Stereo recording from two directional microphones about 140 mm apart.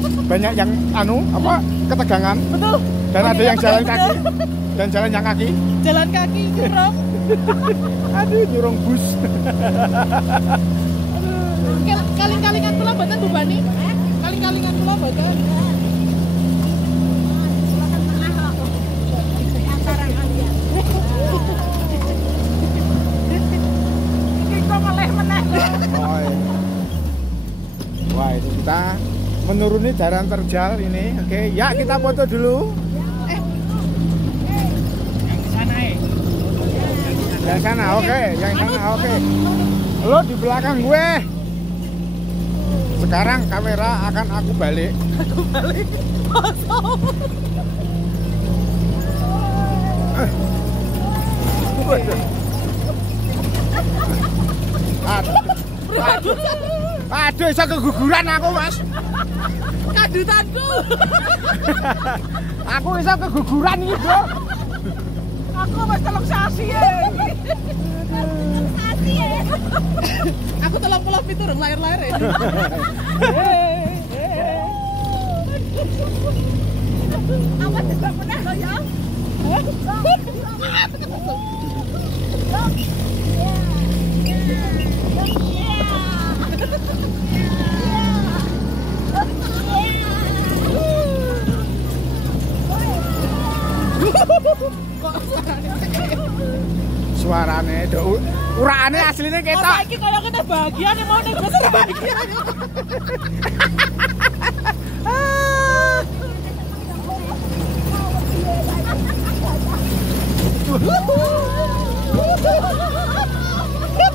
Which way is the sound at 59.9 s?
85° left.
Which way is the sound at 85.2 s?
45° right (ahead or behind).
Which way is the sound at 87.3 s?
15° right (ahead or behind).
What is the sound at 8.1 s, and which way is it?
Speech, 20° right (ahead or behind).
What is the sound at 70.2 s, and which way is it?
Vehicle, 75° left (ahead or behind).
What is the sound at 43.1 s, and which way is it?
Speech, 5° left (ahead or behind).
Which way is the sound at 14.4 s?
50° left (ahead or behind).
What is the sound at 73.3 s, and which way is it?
Music, 55° left (ahead or behind).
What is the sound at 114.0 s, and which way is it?
Vehicle, 60° left (ahead or behind).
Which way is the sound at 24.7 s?
15° left (ahead or behind).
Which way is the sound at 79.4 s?
55° left (ahead or behind).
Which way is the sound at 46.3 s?
35° left (ahead or behind).